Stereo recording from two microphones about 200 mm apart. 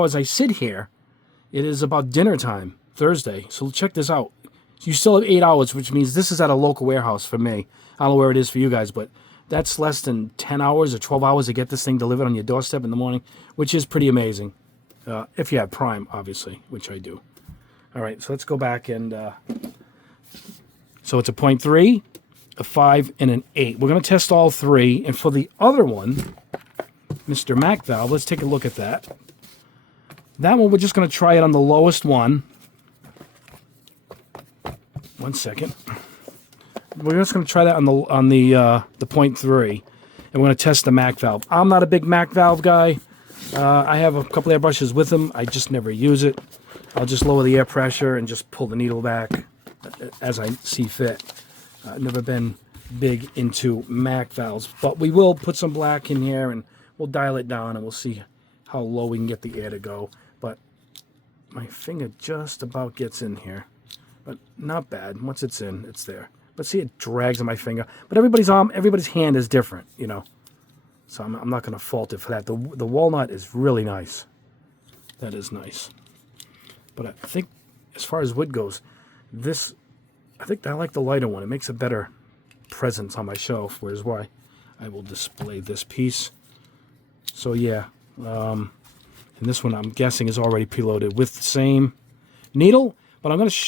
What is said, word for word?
As I sit here, it is about dinner time, Thursday. So check this out. You still have eight hours, which means this is at a local warehouse for me. I don't know where it is for you guys, but that's less than ten hours or twelve hours to get this thing delivered on your doorstep in the morning, which is pretty amazing. Uh, if you have Prime, obviously, which I do. All right, so let's go back and... Uh, so it's a point three, a five, and an eight. We're going to test all three. And for the other one, Mister Mac valve, let's take a look at that. That one, we're just going to try it on the lowest one. One second. We're just going to try that on the on the uh, the point three, and we're going to test the Mac valve. I'm not a big Mac valve guy. Uh, I have a couple airbrushes with them. I just never use it. I'll just lower the air pressure and just pull the needle back as I see fit. I've uh, never been big into Mac valves, but we will put some black in here and we'll dial it down and we'll see how low we can get the air to go. But my finger just about gets in here, but not bad. Once it's in, it's there. But see, it drags on my finger. But everybody's arm, everybody's hand is different, you know. So I'm, I'm not going to fault it for that. The, the walnut is really nice. That is nice. But I think as far as wood goes, this, I think I like the lighter one. It makes a better presence on my shelf, whereas why I will display this piece. So yeah, um, and this one I'm guessing is already preloaded with the same needle, but I'm going to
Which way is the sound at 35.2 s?
35° left (ahead or behind).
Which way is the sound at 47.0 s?
30° left (ahead or behind).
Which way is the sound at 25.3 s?
15° left (ahead or behind).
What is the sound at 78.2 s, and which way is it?
Speech, 15° left (ahead or behind).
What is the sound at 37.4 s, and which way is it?
Speech, 30° left (ahead or behind).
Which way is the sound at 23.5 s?
40° left (ahead or behind).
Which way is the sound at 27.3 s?
35° left (ahead or behind).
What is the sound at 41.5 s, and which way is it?
Speech, 15° left (ahead or behind).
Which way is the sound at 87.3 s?
30° left (ahead or behind).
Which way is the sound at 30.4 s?
40° left (ahead or behind).